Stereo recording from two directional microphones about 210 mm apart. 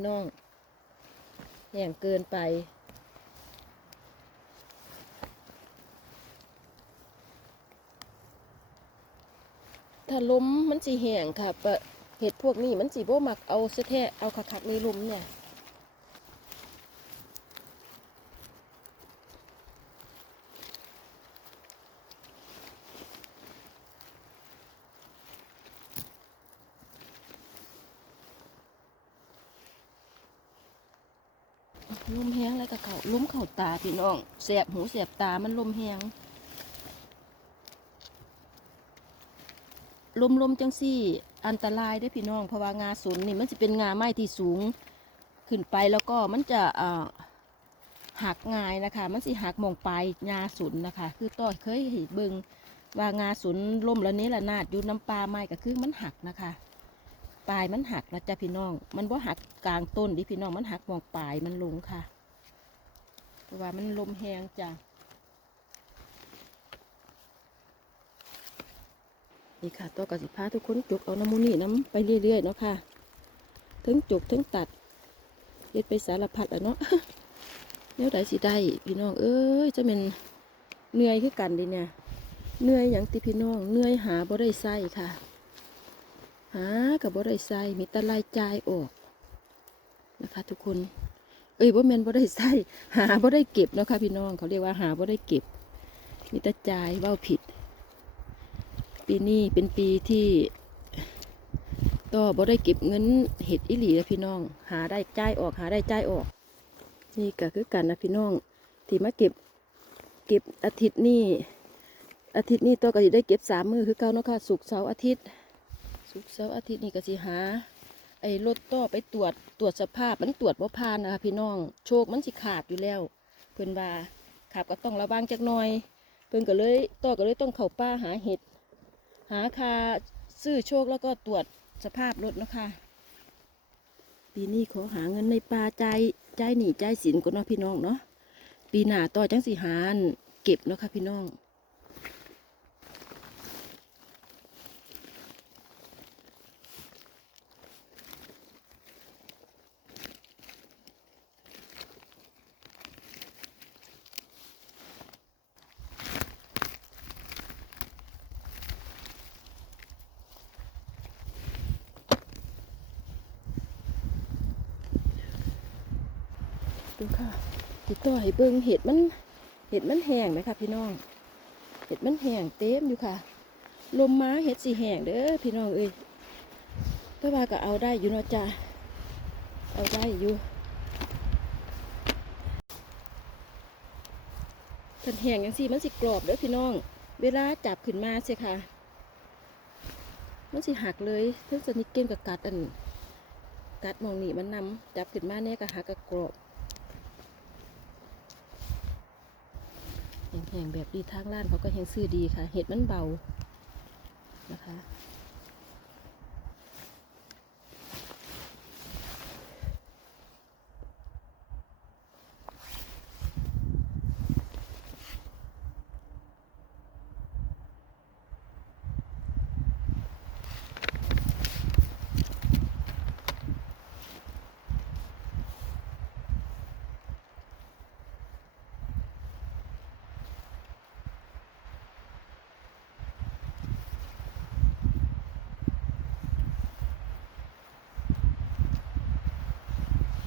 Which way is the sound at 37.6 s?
45° left (ahead or behind).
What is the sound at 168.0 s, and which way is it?
Speech, 25° left (ahead or behind).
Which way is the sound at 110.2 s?
10° left (ahead or behind).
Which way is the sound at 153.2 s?
45° left (ahead or behind).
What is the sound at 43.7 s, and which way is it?
Speech, 25° left (ahead or behind).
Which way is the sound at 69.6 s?
5° left (ahead or behind).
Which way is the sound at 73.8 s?
25° left (ahead or behind).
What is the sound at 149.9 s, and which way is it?
Crumpling, 50° left (ahead or behind).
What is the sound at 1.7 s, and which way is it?
Speech, 25° left (ahead or behind).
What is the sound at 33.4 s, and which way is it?
Speech, 30° left (ahead or behind).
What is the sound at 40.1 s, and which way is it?
Speech, 30° left (ahead or behind).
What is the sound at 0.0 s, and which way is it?
Speech, 30° left (ahead or behind).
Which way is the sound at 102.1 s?
25° left (ahead or behind).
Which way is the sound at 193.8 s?
30° left (ahead or behind).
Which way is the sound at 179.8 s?
25° left (ahead or behind).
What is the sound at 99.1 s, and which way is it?
Speech, 25° left (ahead or behind).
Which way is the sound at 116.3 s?
25° left (ahead or behind).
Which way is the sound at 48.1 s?
30° left (ahead or behind).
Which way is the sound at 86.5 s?
20° left (ahead or behind).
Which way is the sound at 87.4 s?
20° left (ahead or behind).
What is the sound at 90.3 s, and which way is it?
Speech, 25° left (ahead or behind).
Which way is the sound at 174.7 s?
25° left (ahead or behind).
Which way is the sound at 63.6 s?
35° left (ahead or behind).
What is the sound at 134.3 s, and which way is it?
Speech, 30° left (ahead or behind).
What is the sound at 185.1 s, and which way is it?
Speech, 35° left (ahead or behind).